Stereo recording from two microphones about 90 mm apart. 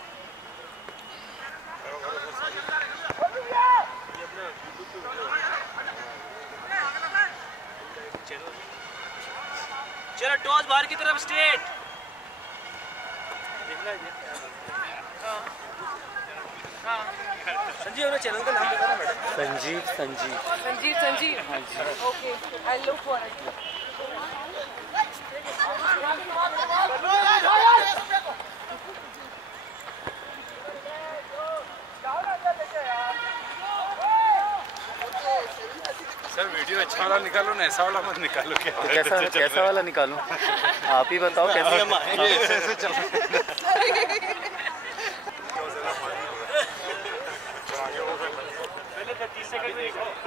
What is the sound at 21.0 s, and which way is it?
A woman's voice, 20° left (ahead or behind).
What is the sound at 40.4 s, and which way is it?
Speech, 30° right (ahead or behind).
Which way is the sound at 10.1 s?
5° right (ahead or behind).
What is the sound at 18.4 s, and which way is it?
Speech, 35° right (ahead or behind).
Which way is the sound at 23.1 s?
60° left (ahead or behind).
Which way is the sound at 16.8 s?
Centre (ahead or behind).